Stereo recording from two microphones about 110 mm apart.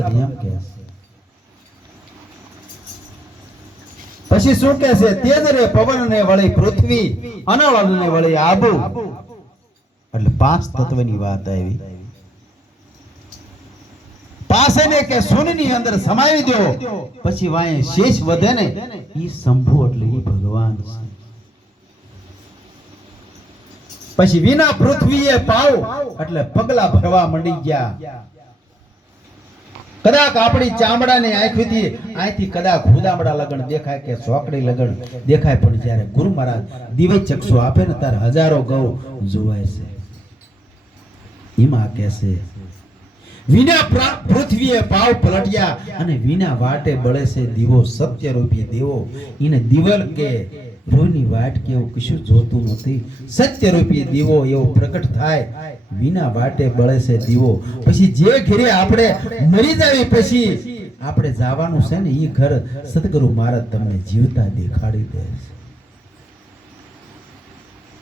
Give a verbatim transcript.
એમ કે પછી શું કે છે? તેજ રે પવન ને વળી પૃથ્વી, અનળ ને વળી આબુ. એટલે પાંચ તત્વની વાત આવી. પાસે ને કે શૂન્યની અંદર સમાવી દો, પછી વાય શેષ વધે ને ઈ શંભુ એટલે ઈ ભગવાન છે. પછી વિના પૃથ્વીએ પાવ એટલે પગલા ભરવા મંડી ગયા. કદાચ આપણી ચામડાની આંખથી આંખથી કદાચ ખુદામડા લગણ દેખાય કે સોકડી લગણ દેખાય, પણ જ્યારે ગુરુ મહારાજ દિવ્ય ચક્ષુ આપે ને ત્યારે હજારો ગૌ જોવાય છે. એમાં કે છે વિના પૃથ્વીએ પાવ પલટ્યા અને વિના વાટે બળે છે દીવો સત્ય રૂપી દેવો. એને દિવલ કે રોની વાટ કે એવું કશું જોતું નથી. સત્ય રૂપી દીવો એવો પ્રગટ થાય. વિના વાટે બળે છે દીવો. પછી જે ઘરે આપણે મરી જાવી પછી આપણે જવાનું છે ને એ ઘર સદગુરુ મહારાજ તમને જીવતા દેખાડી દે છે.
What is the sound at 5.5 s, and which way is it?
A man's voice, 25° left (ahead or behind).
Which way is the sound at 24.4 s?
30° left (ahead or behind).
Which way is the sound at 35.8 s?
35° left (ahead or behind).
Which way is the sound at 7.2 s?
75° left (ahead or behind).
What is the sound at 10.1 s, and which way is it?
Speech, 90° left.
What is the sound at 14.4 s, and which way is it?
A man's voice, 90° left.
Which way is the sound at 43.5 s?
50° left (ahead or behind).